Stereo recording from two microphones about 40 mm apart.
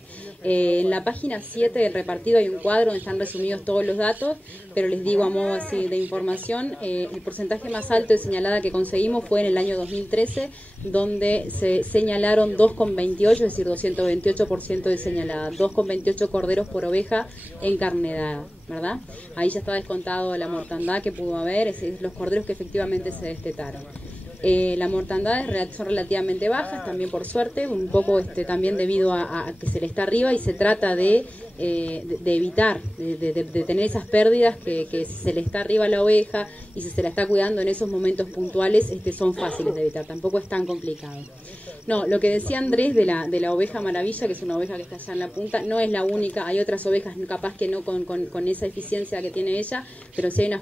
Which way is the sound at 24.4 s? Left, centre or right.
Left.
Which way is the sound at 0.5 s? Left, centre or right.
Left.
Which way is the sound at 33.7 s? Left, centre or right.
Left.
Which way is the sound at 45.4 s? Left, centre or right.
Left.